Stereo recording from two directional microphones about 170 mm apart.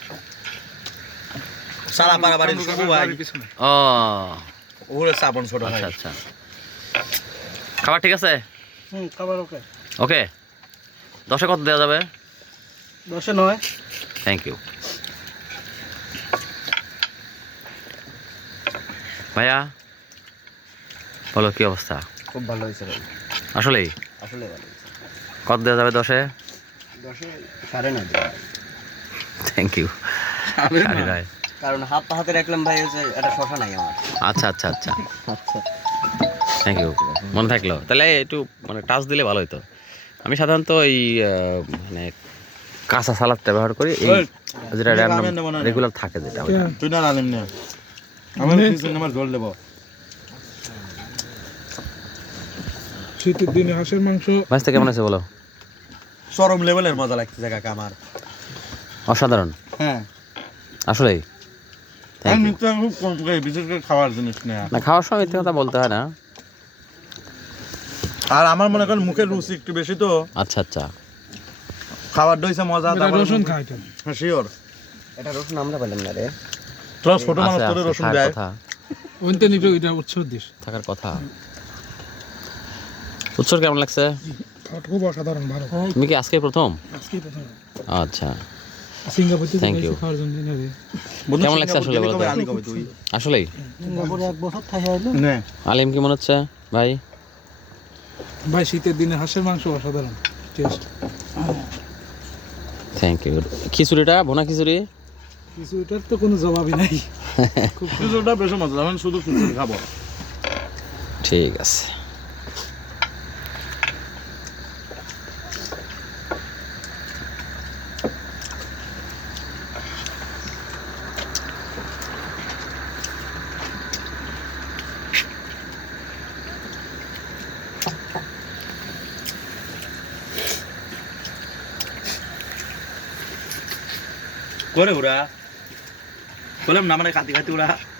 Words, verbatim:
সারা পারাবাড়ির শুরু হয় ও ওগুলো শ্রাবণ ছোট হয় আচ্ছা আচ্ছা খাবার ঠিক আছে হুম খাবার ওকে ওকে দশে কত দেওয়া যাবে দশে নয় থ্যাংক ইউ ভাইয়া বলো কি অবস্থা খুব ভালো হয়েছে আসলেই আসলে ভালো হয়েছে কত দেওয়া যাবে দশে দশে সাড়ে নয় থ্যাংক ইউ সাড়ে নয় কারণ হাত হাতে রাখলাম ভাই হচ্ছে এটা শশা নাই আমার আচ্ছা আচ্ছা আচ্ছা আচ্ছা থ্যাংক ইউ মনে থাকলো তাহলে একটু মানে টাচ দিলে ভালো হতো আমি সাধারণত এই মানে কাঁচা সালাদটা ব্যবহার করি এই যেটা রেগুলার থাকে যেটা তুই না আলেন না আমি কিছু নাম্বার জল দেব শীতের দিনে হাঁসের মাংস মাছটা কেমন আছে বলো চরম লেভেলের মজা লাগতেছে কাকা আমার অসাধারণ হ্যাঁ আসলেই আমি তো খুব কম করে বিশেষ করে খাওয়ার জিনিস না না খাওয়ার সময় মিথ্যে কথা বলতে হয় না আর আমার মনে করেন মুখের রুচি একটু বেশি তো আচ্ছা আচ্ছা খাবার দইছে মজা তারপর রসুন খাইতেন হ্যাঁ শিওর এটা রসুন আমরা পেলাম না রে তোরা ছোট মানুষ তোরে রসুন দেয় ওইতে নিটো এটা উৎসর দিস থাকার কথা উৎসর কেমন লাগছে খুব অসাধারণ ভালো তুমি কি আজকে প্রথম আজকে প্রথম আচ্ছা সিঙ্গাপুরে থ্যাংক ইউ খাওয়ার জন্য নেবে কেমন লাগছে আসলে বলো তো আসলেই সিঙ্গাপুরে এক বছর থাকি হলো না আলিম কি মনে হচ্ছে ভাই ভাই শীতের দিনে হাঁসের মাংস অসাধারণ টেস্ট থ্যাংক ইউ খিচুড়িটা ভোনা খিচুড়ি খিচুড়িটার তো কোনো জবাবই নাই খুব খিচুড়িটা বেশ মজা আমি শুধু খিচুড়ি খাবো ঠিক আছে করে ওরা বললাম না মানে কাতি কাতি ওরা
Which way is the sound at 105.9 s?
30° left (ahead or behind).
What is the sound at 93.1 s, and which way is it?
Speech, 40° left (ahead or behind).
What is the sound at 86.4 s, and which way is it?
Speech, 40° left (ahead or behind).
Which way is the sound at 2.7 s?
25° left (ahead or behind).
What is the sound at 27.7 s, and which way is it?
Speech, 25° left (ahead or behind).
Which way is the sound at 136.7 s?
90° left.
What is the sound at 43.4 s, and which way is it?
Speech, 15° left (ahead or behind).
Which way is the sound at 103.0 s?
40° left (ahead or behind).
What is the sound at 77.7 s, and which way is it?
Speech, 5° right (ahead or behind).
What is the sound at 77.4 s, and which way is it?
A man's voice, 15° left (ahead or behind).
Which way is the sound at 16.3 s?
45° left (ahead or behind).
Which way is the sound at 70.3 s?
30° left (ahead or behind).